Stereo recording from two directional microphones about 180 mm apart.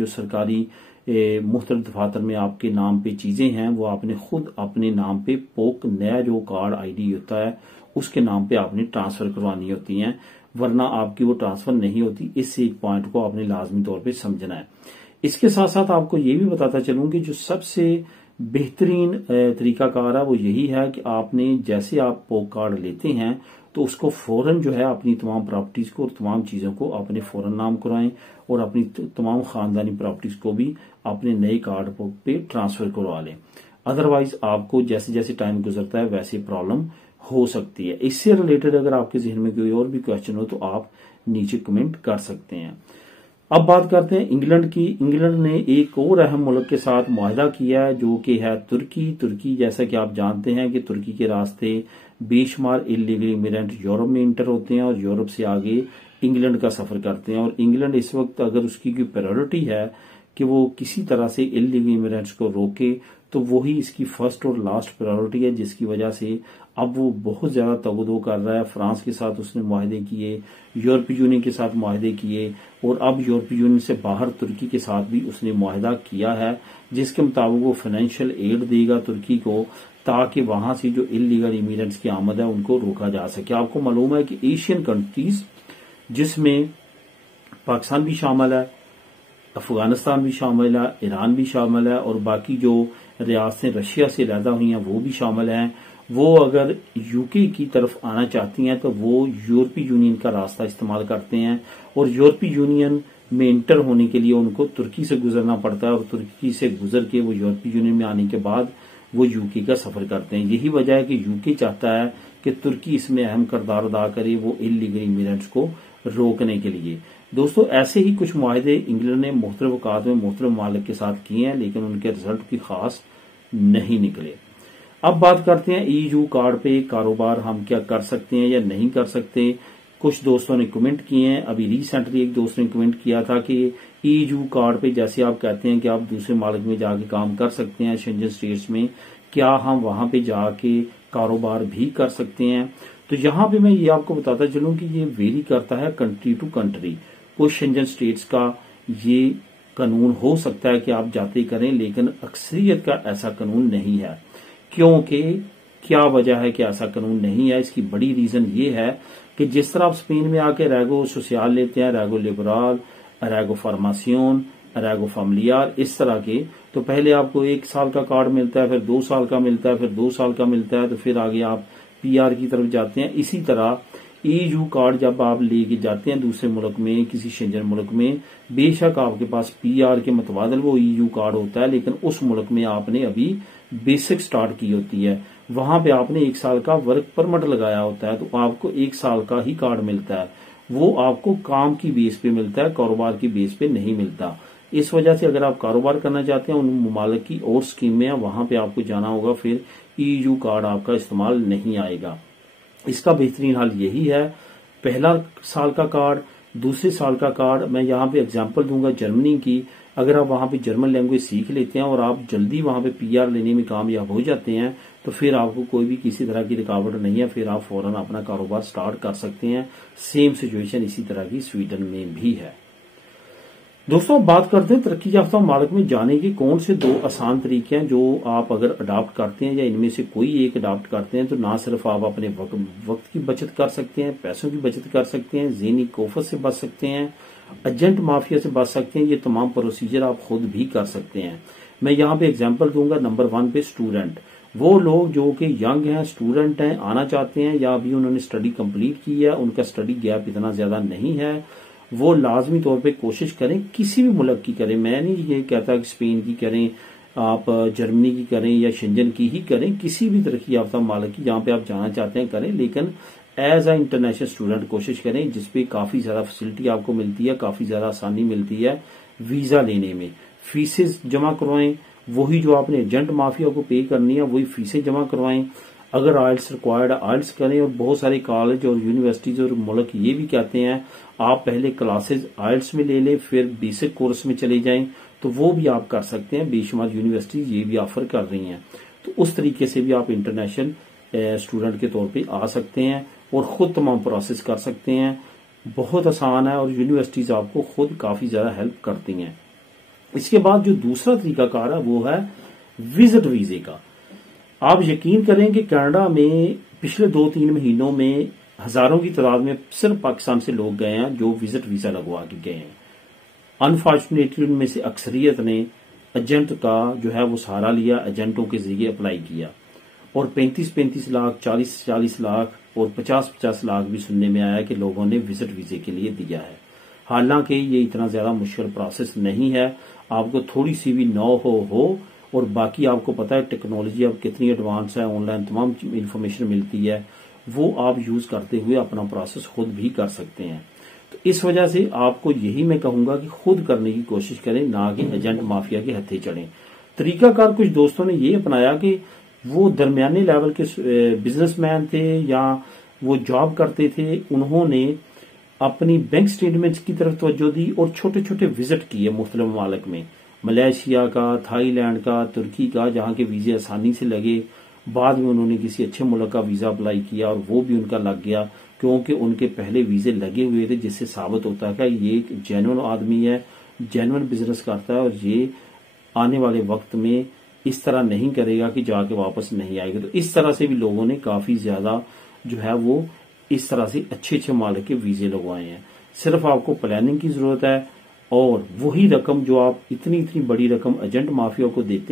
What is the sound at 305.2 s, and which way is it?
Speech, 10° right (ahead or behind).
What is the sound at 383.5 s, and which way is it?
Speech, 10° right (ahead or behind).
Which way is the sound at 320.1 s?
5° right (ahead or behind).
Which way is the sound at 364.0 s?
10° right (ahead or behind).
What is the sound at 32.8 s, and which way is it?
Speech, 10° right (ahead or behind).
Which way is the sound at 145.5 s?
10° right (ahead or behind).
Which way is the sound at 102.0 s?
10° right (ahead or behind).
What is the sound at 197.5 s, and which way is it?
Speech, 5° right (ahead or behind).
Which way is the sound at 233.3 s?
10° right (ahead or behind).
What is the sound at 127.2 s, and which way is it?
Speech, 10° right (ahead or behind).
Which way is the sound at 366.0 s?
5° right (ahead or behind).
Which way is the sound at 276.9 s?
10° right (ahead or behind).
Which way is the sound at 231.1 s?
10° right (ahead or behind).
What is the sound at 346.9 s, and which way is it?
Speech, 10° right (ahead or behind).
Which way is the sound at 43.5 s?
10° right (ahead or behind).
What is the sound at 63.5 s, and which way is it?
Speech, 10° right (ahead or behind).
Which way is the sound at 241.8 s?
10° right (ahead or behind).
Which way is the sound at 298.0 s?
10° right (ahead or behind).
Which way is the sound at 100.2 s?
10° right (ahead or behind).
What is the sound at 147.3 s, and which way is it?
Speech, 10° right (ahead or behind).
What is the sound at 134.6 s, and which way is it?
Speech, 10° right (ahead or behind).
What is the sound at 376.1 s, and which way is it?
Speech, 10° right (ahead or behind).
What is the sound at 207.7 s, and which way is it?
A man's voice, 10° right (ahead or behind).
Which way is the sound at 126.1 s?
25° right (ahead or behind).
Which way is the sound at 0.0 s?
10° right (ahead or behind).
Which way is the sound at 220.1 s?
10° right (ahead or behind).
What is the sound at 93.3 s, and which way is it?
A man's voice, 10° right (ahead or behind).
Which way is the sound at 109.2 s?
10° right (ahead or behind).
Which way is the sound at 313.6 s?
5° right (ahead or behind).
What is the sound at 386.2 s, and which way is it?
Speech, 10° right (ahead or behind).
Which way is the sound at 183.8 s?
10° right (ahead or behind).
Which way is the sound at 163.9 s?
10° right (ahead or behind).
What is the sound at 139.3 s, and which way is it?
Speech, 5° right (ahead or behind).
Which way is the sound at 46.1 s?
10° right (ahead or behind).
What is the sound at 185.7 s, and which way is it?
Speech, 5° right (ahead or behind).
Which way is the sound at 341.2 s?
10° right (ahead or behind).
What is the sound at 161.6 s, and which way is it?
Speech, 5° right (ahead or behind).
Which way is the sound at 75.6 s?
10° right (ahead or behind).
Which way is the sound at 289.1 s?
10° right (ahead or behind).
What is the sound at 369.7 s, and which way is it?
Speech, 10° right (ahead or behind).